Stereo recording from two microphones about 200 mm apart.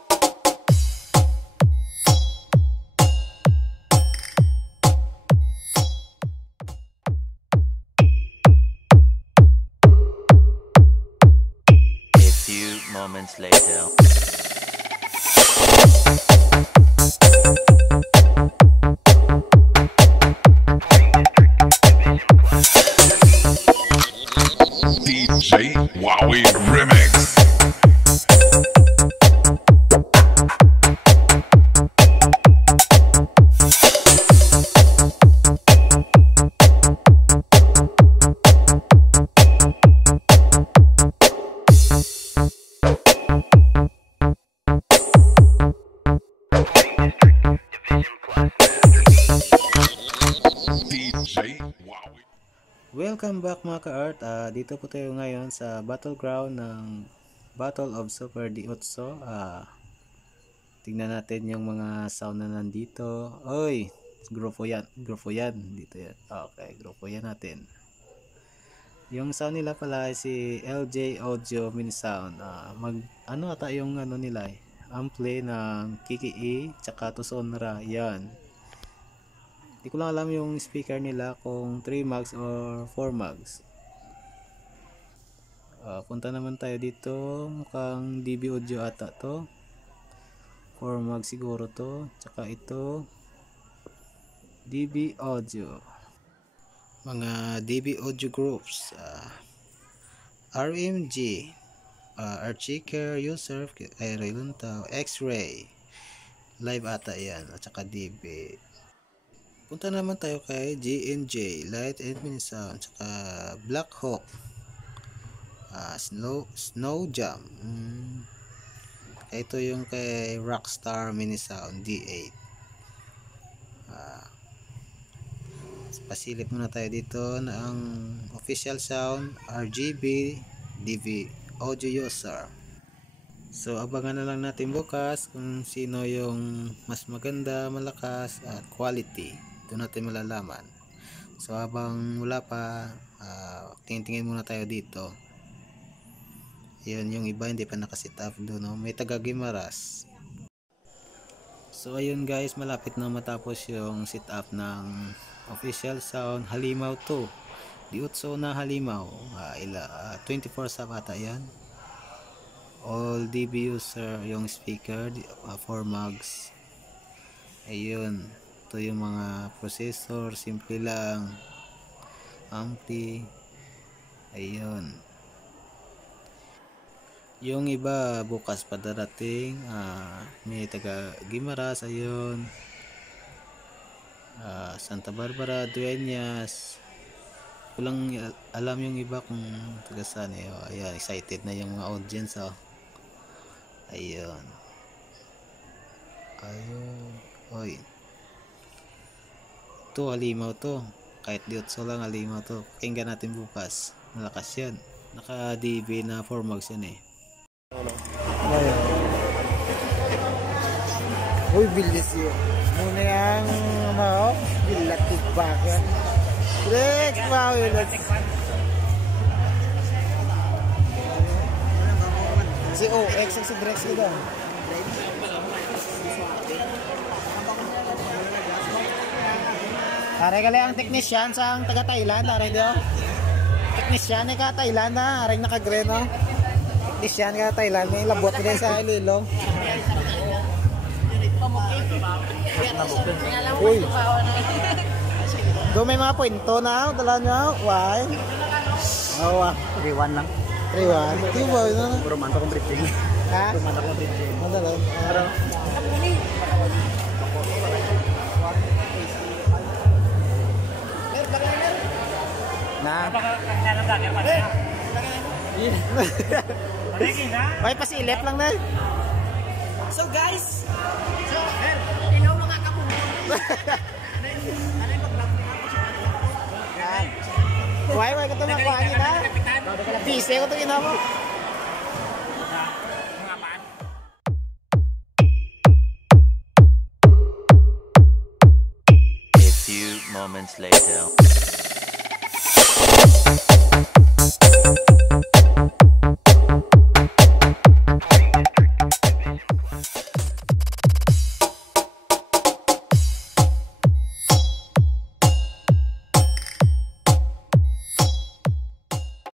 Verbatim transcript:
Moments later. D J Wowie Remix. Welcome back mga ka-art, uh, dito po tayo ngayon sa battleground ng Battle of Super D eight. uh, Tingnan natin yung mga sound na nandito. Oy, grupo yan, grupo yan dito yan. Okay, grupo yan natin. Yung sound nila pala si L J Audio Mini Sound. uh, mag, Ano ata yung ano nila eh, ampli ng Kiki E tsaka Tusonra, yan. Hindi ko lang alam yung speaker nila kung three mags or four mags. Uh, punta naman tayo dito. Mukhang D B Audio ata to. four mags siguro to. Tsaka ito D B Audio. Mga D B Audio groups. Uh, R M G, uh, Archicare, User, Aerolunta, X-Ray. Live ata yan. At saka D B. Punta naman tayo kay G and J, Light and Mini Sound, tsaka Black Hawk, uh, Snow, Snow Jam. Mm. Ito yung kay Rockstar Mini Sound D eight. Uh, pasilip muna tayo dito na ang official sound R G B D B Audio User. So abangan na lang natin bukas kung sino yung mas maganda, malakas at quality. Doon natin malalaman. So habang wala pa, uh, tingin-tingin muna tayo dito. Yun, yung iba hindi pa nakasit up doon, no? May taga Gimaras. So ayun guys, malapit na matapos yung sit up ng official sound Halimaw two. D eight na Halimaw. Uh, ila, uh, twenty-four sub ata yan. All D B user yung speaker, uh, four mags. Ayun. Ito yung mga processor, simple lang, ampli, Ayun. Yung iba bukas pa darating, uh, may taga Guimaras, ayun. Uh, Santa Barbara, Dueñas. Walang alam yung iba kung taga saan eh. Oh, ayan, excited na yung mga audience, oh. Ayun. Ayun. Oy. Ito, halimaw to. Kahit diotso lang, halimaw to. Pakinggan natin bukas. Malakas yan. Naka-D B na four mags yan eh. Ayun. Uy, bilis yun. Muna yung ano, bilatig baka. Break, wow, yun. Si O X ang si Drex ko daw. Aray gali ang technician sa ang taga Thailand, aray daw. Technician ay ka Thailand na, aray nakagreno. Technician ka Thailand, may labot din sa ililong. Uy. Doon may mga kwento na, dala nyo. Why? Oo, three one lang. three one? three one na. Puro manto kong briefing. Ha? Puro manto kong briefing. Ano lang? Pero, na. May pasilip lang na. So guys, so ilaw mga kapungon. Why why ka to makuha niya na? Bise ko to ginawa mo. A few moments later.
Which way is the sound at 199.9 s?
Centre (ahead or behind).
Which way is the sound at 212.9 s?
10° left (ahead or behind).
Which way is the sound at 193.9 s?
Centre (ahead or behind).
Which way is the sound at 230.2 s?
40° left (ahead or behind).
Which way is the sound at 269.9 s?
30° left (ahead or behind).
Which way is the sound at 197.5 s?
Centre (ahead or behind).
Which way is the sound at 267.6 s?
Centre (ahead or behind).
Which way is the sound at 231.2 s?
20° left (ahead or behind).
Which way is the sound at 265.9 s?
Centre (ahead or behind).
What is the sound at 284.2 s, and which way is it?
Music, centre (ahead or behind).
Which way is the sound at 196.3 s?
Centre (ahead or behind).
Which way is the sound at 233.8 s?
30° left (ahead or behind).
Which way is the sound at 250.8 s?
5° right (ahead or behind).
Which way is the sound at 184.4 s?
Centre (ahead or behind).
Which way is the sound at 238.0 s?
10° left (ahead or behind).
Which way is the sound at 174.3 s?
Centre (ahead or behind).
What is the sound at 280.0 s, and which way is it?
Speech, centre (ahead or behind).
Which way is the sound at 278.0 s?
10° left (ahead or behind).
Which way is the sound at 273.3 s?
10° left (ahead or behind).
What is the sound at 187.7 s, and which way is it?
Speech, centre (ahead or behind).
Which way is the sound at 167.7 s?
Centre (ahead or behind).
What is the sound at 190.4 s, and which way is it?
Speech, centre (ahead or behind).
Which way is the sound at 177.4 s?
Centre (ahead or behind).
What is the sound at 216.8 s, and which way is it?
Speech, 5° left (ahead or behind).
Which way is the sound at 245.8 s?
10° right (ahead or behind).